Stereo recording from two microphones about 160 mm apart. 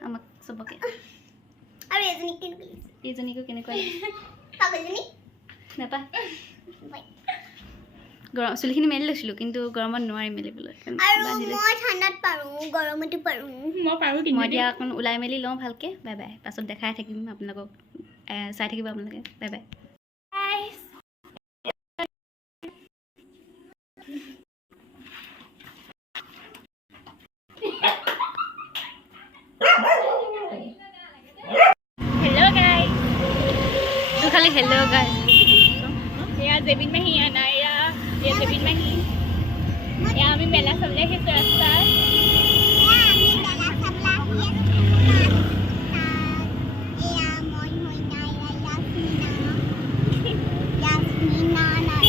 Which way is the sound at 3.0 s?
25° left (ahead or behind).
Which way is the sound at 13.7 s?
90° right.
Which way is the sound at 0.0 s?
5° left (ahead or behind).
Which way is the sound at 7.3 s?
90° right.